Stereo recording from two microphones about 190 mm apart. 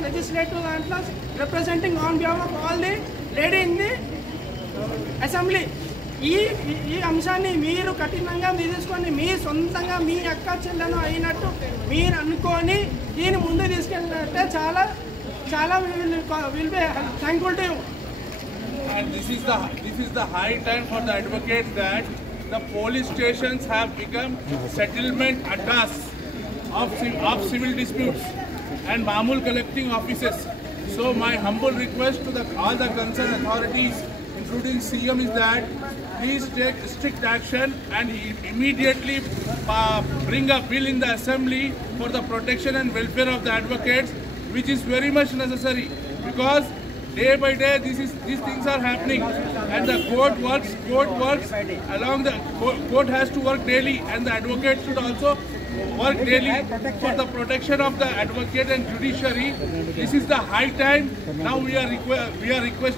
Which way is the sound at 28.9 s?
Centre (ahead or behind).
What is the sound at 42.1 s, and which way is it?
A man's voice, centre (ahead or behind).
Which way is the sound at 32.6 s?
15° right (ahead or behind).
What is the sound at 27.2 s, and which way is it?
Speech, centre (ahead or behind).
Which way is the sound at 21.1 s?
10° right (ahead or behind).